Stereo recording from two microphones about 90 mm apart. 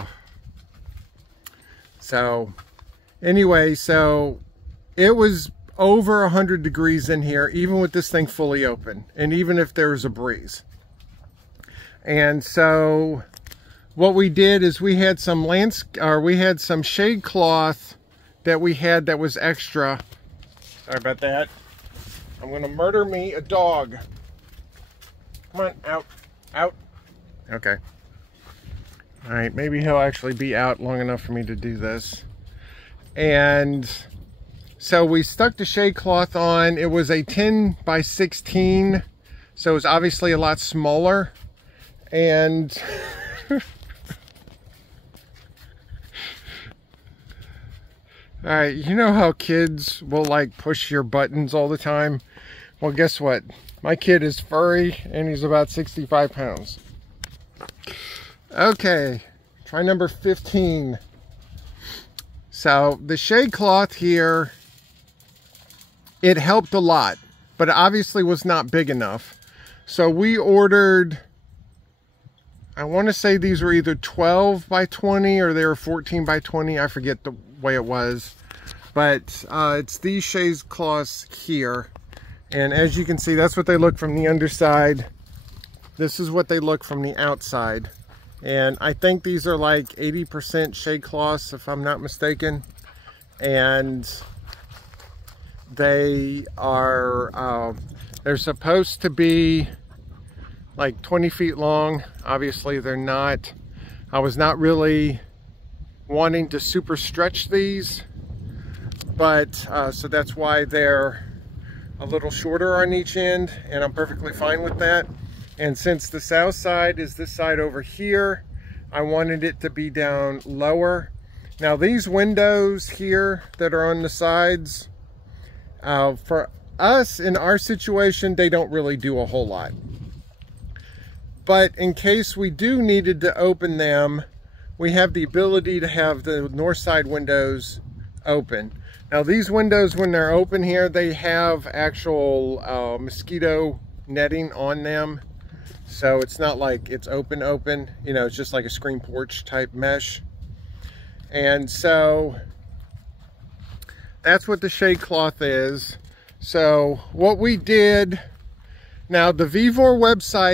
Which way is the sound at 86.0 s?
55° right (ahead or behind).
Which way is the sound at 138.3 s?
60° right (ahead or behind).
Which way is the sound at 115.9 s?
40° right (ahead or behind).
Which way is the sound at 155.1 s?
15° left (ahead or behind).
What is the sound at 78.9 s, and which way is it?
Speech, 20° right (ahead or behind).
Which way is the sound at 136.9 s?
50° right (ahead or behind).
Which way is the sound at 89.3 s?
40° right (ahead or behind).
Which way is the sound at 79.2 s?
10° right (ahead or behind).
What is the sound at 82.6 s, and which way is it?
Speech, 45° right (ahead or behind).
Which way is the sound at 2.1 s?
60° right (ahead or behind).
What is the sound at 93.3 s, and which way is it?
Speech, 65° right (ahead or behind).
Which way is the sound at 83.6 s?
10° right (ahead or behind).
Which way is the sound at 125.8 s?
60° right (ahead or behind).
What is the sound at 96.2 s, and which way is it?
Speech, 45° right (ahead or behind).